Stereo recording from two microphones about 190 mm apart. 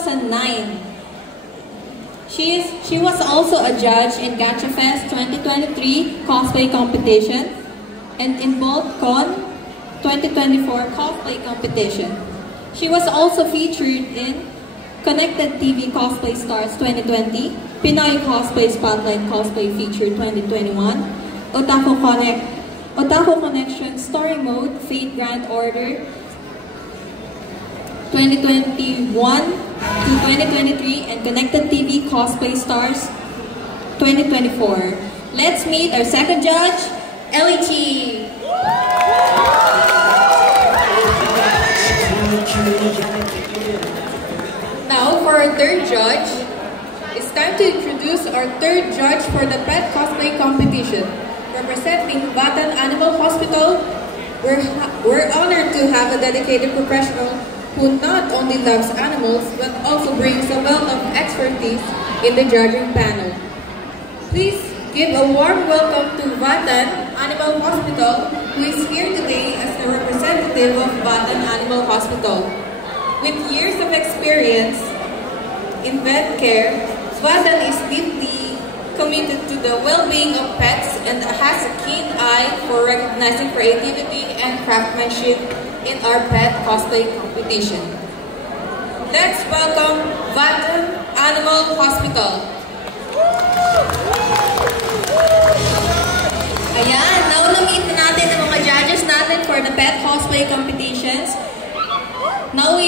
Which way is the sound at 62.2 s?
55° left (ahead or behind).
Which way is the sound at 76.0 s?
35° left (ahead or behind).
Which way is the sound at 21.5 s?
30° left (ahead or behind).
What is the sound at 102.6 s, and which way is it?
A woman's voice, 40° left (ahead or behind).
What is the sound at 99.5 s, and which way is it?
A woman's voice, 45° left (ahead or behind).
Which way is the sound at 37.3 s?
60° left (ahead or behind).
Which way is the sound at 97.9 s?
60° left (ahead or behind).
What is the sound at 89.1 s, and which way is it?
A woman's voice, 30° left (ahead or behind).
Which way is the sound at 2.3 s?
30° left (ahead or behind).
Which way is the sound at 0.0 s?
30° left (ahead or behind).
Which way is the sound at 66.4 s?
65° left (ahead or behind).